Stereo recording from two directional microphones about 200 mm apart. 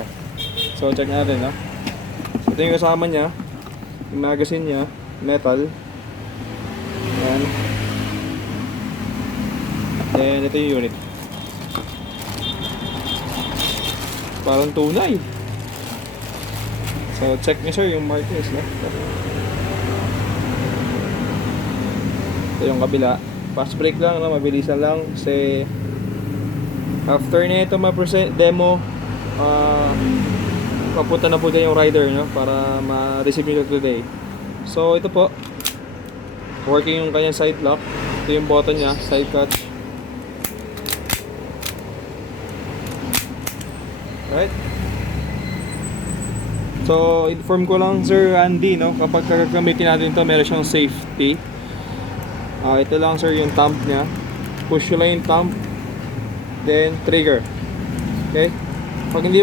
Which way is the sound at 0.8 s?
30° right (ahead or behind).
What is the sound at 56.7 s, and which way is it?
Speech, 20° right (ahead or behind).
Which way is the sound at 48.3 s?
35° right (ahead or behind).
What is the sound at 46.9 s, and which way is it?
Speech, 25° right (ahead or behind).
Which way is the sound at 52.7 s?
30° right (ahead or behind).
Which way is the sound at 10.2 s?
30° right (ahead or behind).